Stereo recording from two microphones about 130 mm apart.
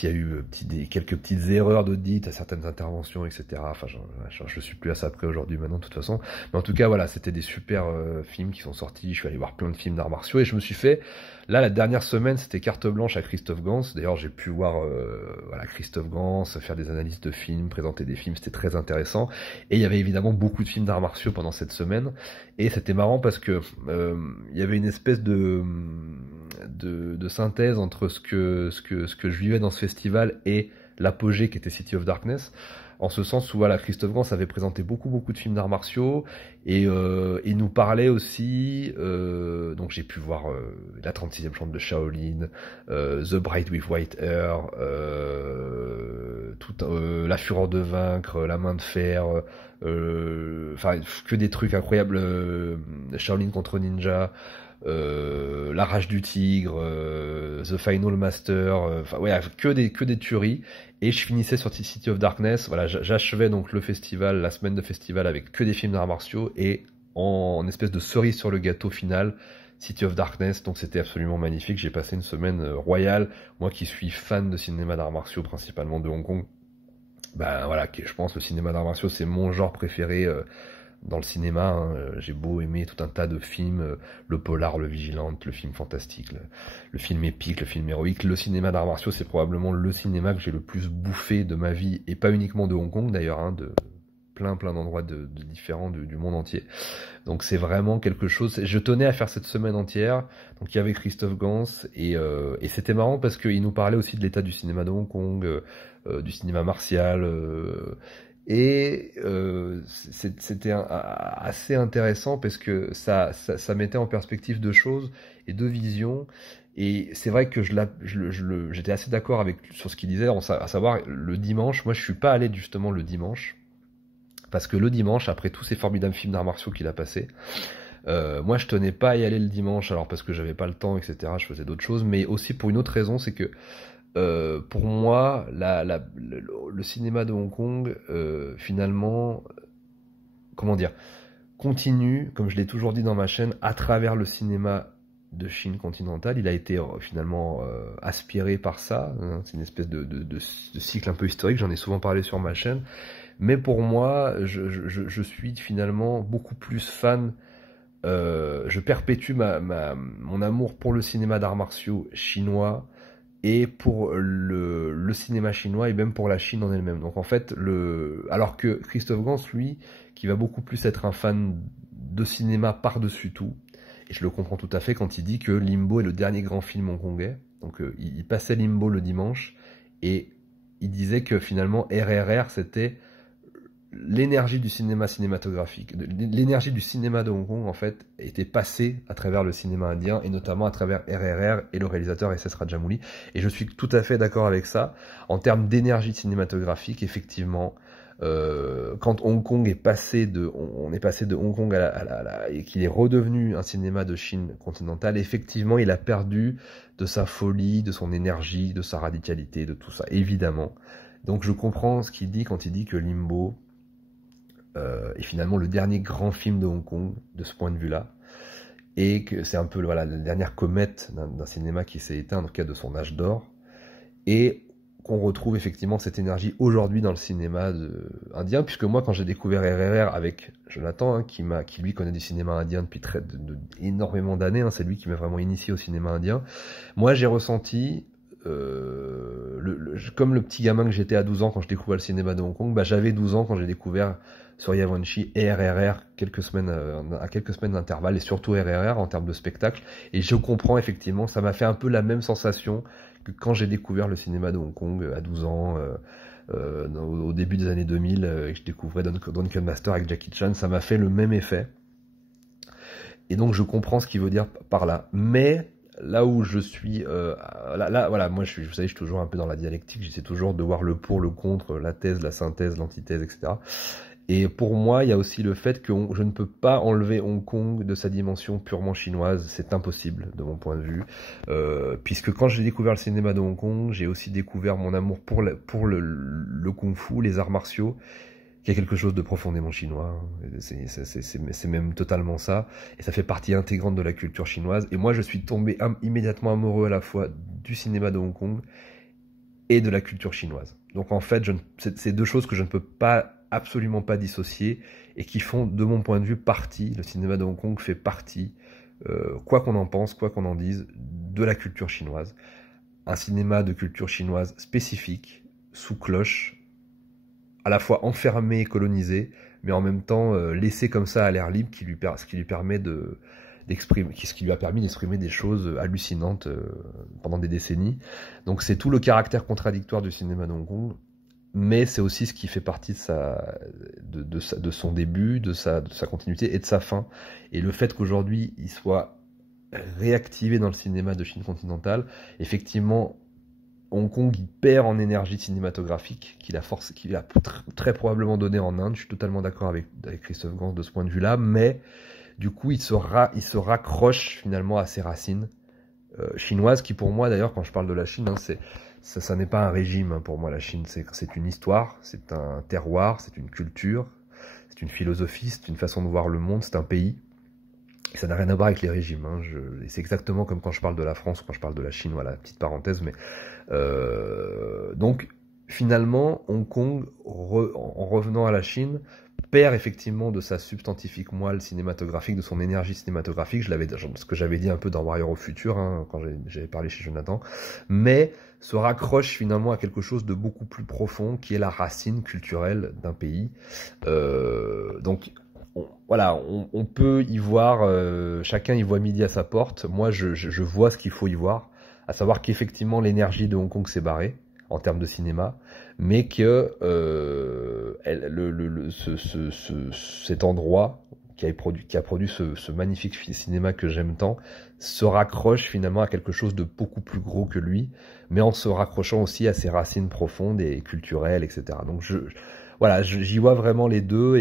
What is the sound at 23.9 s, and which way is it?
Speech, 10° right (ahead or behind).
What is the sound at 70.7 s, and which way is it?
Speech, 10° right (ahead or behind).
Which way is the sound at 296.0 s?
20° right (ahead or behind).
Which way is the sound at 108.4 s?
15° right (ahead or behind).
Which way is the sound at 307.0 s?
25° right (ahead or behind).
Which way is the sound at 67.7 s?
10° right (ahead or behind).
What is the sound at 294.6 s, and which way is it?
Speech, 15° right (ahead or behind).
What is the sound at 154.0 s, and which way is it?
Speech, 15° right (ahead or behind).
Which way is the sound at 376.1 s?
5° right (ahead or behind).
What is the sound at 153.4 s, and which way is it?
Speech, centre (ahead or behind).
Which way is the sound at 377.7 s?
25° right (ahead or behind).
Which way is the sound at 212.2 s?
15° right (ahead or behind).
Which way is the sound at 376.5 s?
25° right (ahead or behind).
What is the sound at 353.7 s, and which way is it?
Speech, 15° right (ahead or behind).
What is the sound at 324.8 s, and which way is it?
Speech, 30° right (ahead or behind).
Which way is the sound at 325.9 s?
5° right (ahead or behind).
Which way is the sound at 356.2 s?
15° right (ahead or behind).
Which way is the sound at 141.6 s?
10° right (ahead or behind).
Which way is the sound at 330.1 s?
10° right (ahead or behind).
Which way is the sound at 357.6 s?
15° right (ahead or behind).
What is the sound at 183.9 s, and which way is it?
Speech, 20° right (ahead or behind).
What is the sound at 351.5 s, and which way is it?
A man's voice, 20° right (ahead or behind).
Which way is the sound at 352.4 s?
5° right (ahead or behind).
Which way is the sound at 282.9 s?
20° right (ahead or behind).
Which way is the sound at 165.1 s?
15° right (ahead or behind).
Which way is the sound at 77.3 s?
15° right (ahead or behind).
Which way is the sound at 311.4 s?
25° right (ahead or behind).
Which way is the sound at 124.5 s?
5° right (ahead or behind).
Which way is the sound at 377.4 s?
25° right (ahead or behind).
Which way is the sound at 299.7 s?
25° right (ahead or behind).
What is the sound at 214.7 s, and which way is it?
Speech, 15° right (ahead or behind).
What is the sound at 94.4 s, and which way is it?
Speech, 15° right (ahead or behind).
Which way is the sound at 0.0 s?
15° right (ahead or behind).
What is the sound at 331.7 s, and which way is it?
Speech, 10° right (ahead or behind).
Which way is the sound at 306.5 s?
25° right (ahead or behind).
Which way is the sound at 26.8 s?
10° right (ahead or behind).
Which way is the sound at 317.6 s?
25° right (ahead or behind).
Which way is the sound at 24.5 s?
25° right (ahead or behind).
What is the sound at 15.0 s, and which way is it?
Speech, 15° right (ahead or behind).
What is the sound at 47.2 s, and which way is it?
Speech, 10° right (ahead or behind).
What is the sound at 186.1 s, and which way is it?
Speech, 30° right (ahead or behind).